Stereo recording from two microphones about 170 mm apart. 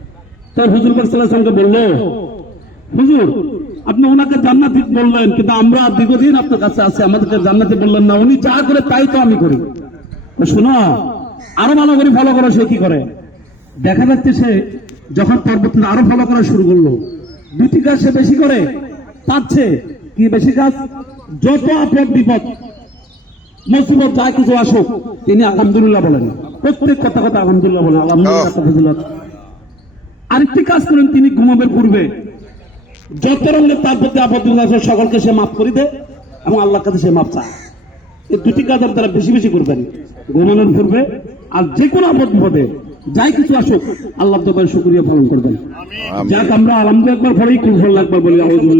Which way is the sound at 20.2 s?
55° left (ahead or behind).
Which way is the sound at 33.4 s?
50° left (ahead or behind).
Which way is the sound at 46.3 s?
50° left (ahead or behind).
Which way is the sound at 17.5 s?
50° left (ahead or behind).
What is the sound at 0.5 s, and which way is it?
A man's voice, 55° left (ahead or behind).